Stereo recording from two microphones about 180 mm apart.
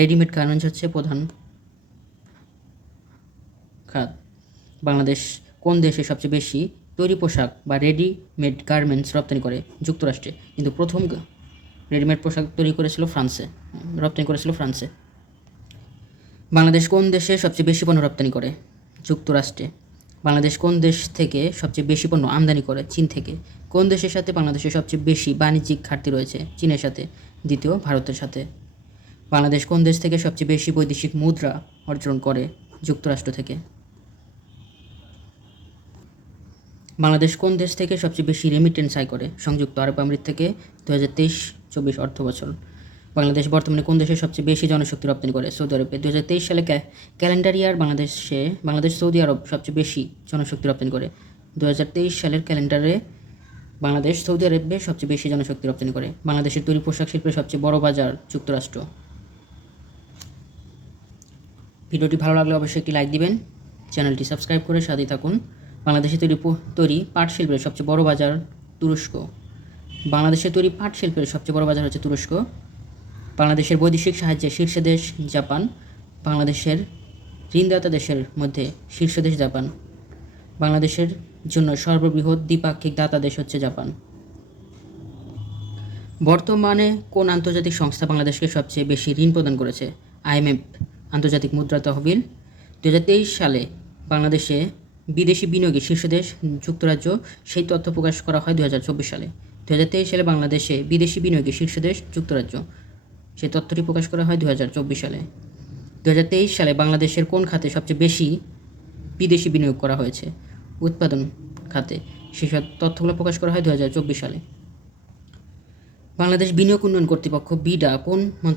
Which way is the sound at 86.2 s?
50° right (ahead or behind).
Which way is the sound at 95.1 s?
50° right (ahead or behind).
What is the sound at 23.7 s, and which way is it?
Speech, 50° right (ahead or behind).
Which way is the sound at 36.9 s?
45° right (ahead or behind).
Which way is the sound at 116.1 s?
50° right (ahead or behind).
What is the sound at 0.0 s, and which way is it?
Speech, 50° right (ahead or behind).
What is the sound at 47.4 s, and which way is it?
Speech, 40° right (ahead or behind).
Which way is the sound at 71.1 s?
45° right (ahead or behind).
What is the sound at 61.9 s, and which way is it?
Speech, 40° right (ahead or behind).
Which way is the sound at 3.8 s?
50° right (ahead or behind).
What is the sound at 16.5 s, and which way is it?
Speech, 50° right (ahead or behind).